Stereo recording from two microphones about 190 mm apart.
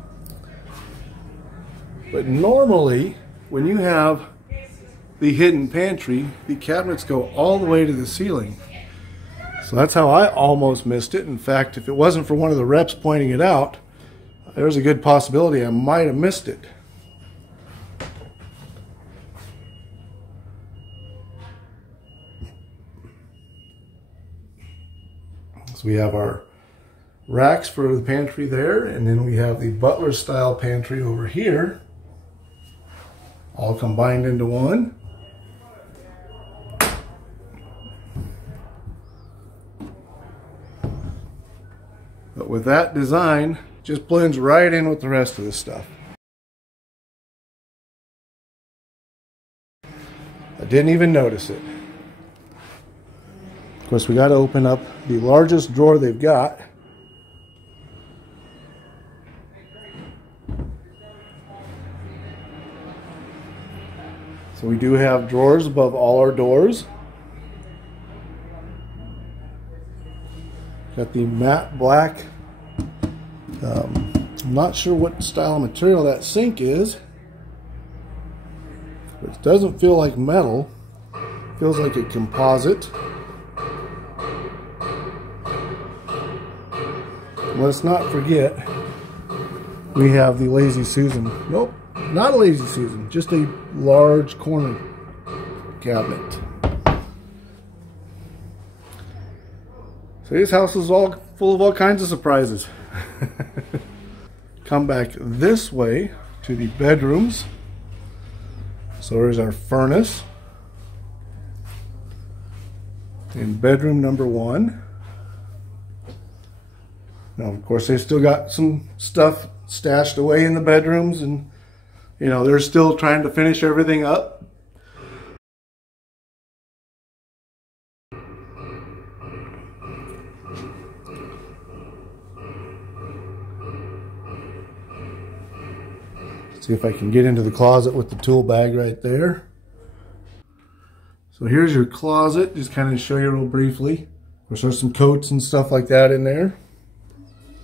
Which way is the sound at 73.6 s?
15° right (ahead or behind).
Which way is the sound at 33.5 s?
Centre (ahead or behind).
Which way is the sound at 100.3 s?
5° left (ahead or behind).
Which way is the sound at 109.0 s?
Centre (ahead or behind).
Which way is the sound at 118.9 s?
10° left (ahead or behind).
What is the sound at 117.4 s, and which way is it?
Speech, 15° left (ahead or behind).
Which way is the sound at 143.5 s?
30° left (ahead or behind).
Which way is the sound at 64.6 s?
15° left (ahead or behind).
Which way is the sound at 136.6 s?
15° right (ahead or behind).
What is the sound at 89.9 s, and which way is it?
Speech, 10° right (ahead or behind).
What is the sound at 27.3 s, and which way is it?
Speech, centre (ahead or behind).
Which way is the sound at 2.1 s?
30° right (ahead or behind).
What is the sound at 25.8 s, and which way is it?
Speech, 5° right (ahead or behind).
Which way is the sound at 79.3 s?
25° right (ahead or behind).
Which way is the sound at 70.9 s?
30° right (ahead or behind).